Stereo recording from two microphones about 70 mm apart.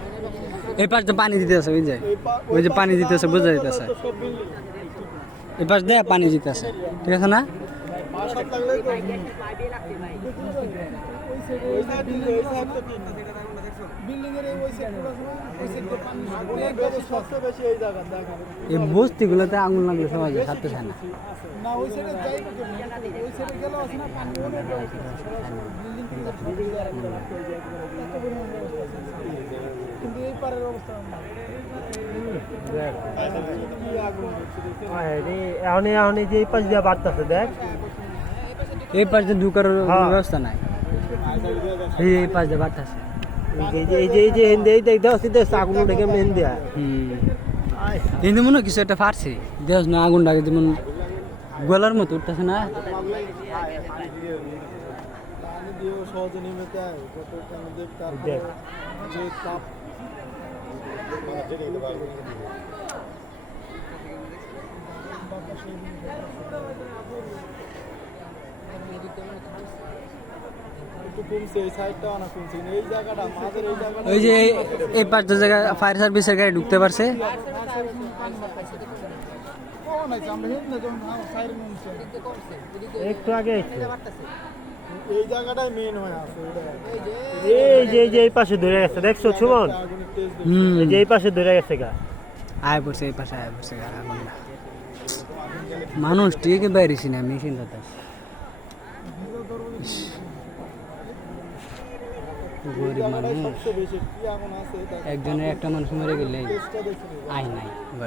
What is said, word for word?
এই পাশ তো পানি দিতেছে ওই যে ওই যে পানি দিতেছে বোঝা যাইতেছে এই পাশ দিয়ে পানি দিতেছে ঠিক আছে না এই বস্তিগুলোতে আঙুল লাগলে সবাই ছাড়তে চায় না এখন এখন এই যে এই পাশ দিয়ে বাড়তেছে দেখ এই পাশ দিয়ে ঢুকার ব্যবস্থা নাই এই এই পাশ দিয়ে বাড়তেছে এই যে এই যে হিন্দি দেখ দেখ সিধা আগুন উঠে কেমন হিন্দি হিন্দি মনে কিছু একটা ফাটছে দেখ না আগুন ডাকে যেমন গোলার মতো উঠতেছে না ওই যে এই পাঁচটা জায়গা ফায়ার সার্ভিসের গাড়ি ঢুকতে পারছে একটু আগে এই জায়গাটাই মেইন হয়ে আছে এই যে এই যে এই পাশে ধরে গেছে দেখছো সুমন হুম এই যে এই পাশে ধরে গেছে গা আয় পড়ছে এই পাশে আয় পড়ছে গা আগুনটা মানুষ ঠিক বাইরেছি না মেশিন দাতা গরিব মানুষ একজনের একটা মানুষ মরে গেলে আয় নাই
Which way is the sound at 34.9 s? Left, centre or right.
Left.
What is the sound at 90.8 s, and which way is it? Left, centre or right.
A man's voice, left.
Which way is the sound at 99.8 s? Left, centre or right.
Left.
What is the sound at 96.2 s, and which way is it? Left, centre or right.
Speech, left.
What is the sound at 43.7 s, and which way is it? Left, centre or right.
Speech, left.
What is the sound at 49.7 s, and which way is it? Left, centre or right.
A man's voice, left.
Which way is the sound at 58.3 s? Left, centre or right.
Left.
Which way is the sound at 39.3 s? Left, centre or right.
Left.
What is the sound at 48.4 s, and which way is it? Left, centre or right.
Speech, right.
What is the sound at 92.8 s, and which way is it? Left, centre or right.
Speech, left.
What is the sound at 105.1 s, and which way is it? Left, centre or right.
A man's voice, left.